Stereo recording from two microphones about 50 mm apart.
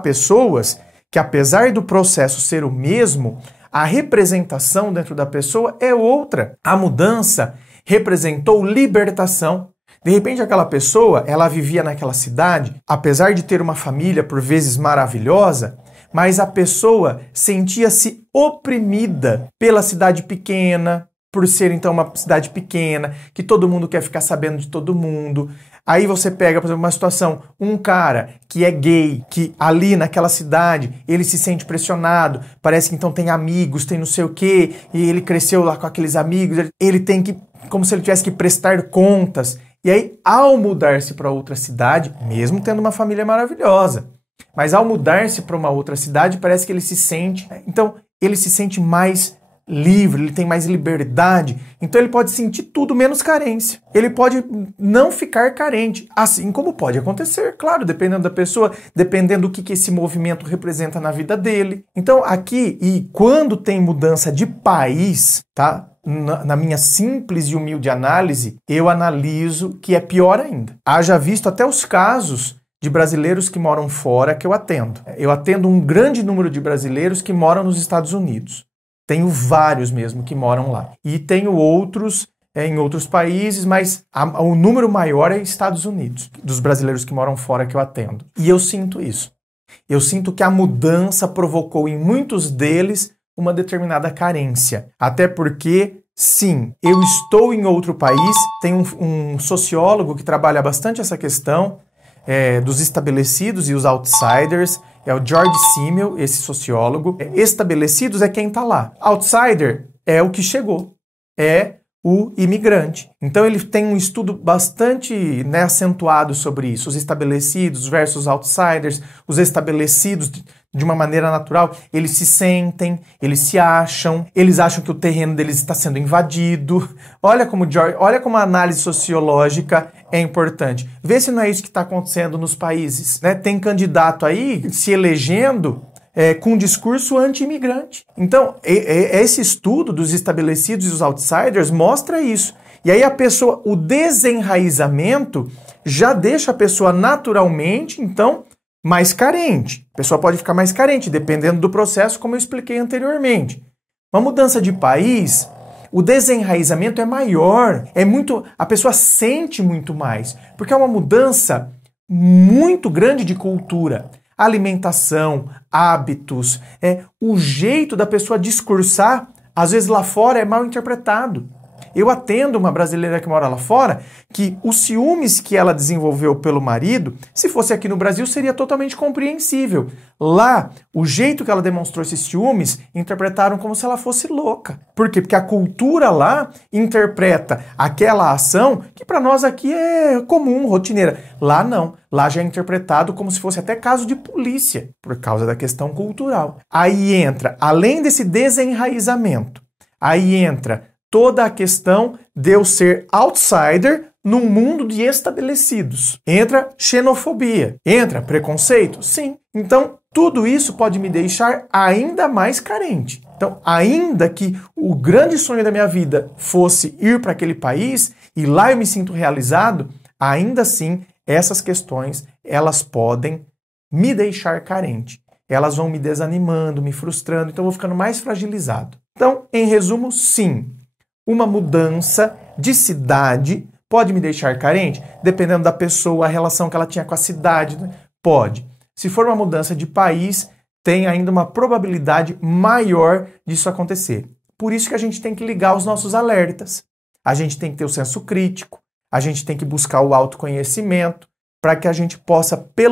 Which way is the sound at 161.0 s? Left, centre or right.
Centre.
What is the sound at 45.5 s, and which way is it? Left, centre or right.
Speech, centre.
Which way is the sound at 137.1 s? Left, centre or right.
Right.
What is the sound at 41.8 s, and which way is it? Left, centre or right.
Speech, centre.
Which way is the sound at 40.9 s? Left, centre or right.
Right.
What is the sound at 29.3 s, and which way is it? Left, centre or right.
Speech, centre.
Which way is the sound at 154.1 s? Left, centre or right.
Centre.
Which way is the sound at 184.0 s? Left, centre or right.
Centre.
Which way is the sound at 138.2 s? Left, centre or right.
Centre.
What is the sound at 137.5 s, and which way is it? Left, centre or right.
Speech, centre.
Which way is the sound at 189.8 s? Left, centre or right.
Centre.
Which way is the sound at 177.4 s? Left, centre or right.
Centre.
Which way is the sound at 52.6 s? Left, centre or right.
Right.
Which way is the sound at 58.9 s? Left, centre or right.
Centre.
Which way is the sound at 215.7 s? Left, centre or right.
Centre.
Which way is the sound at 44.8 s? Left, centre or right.
Right.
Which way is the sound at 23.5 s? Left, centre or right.
Centre.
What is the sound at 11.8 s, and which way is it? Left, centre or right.
Speech, centre.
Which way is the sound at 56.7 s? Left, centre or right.
Centre.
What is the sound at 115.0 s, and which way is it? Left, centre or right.
Speech, centre.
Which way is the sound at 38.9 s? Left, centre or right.
Centre.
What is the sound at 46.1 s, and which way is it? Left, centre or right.
Speech, centre.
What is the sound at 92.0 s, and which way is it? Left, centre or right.
Speech, centre.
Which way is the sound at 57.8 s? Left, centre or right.
Centre.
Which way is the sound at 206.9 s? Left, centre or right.
Centre.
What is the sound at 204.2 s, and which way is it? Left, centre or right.
Speech, centre.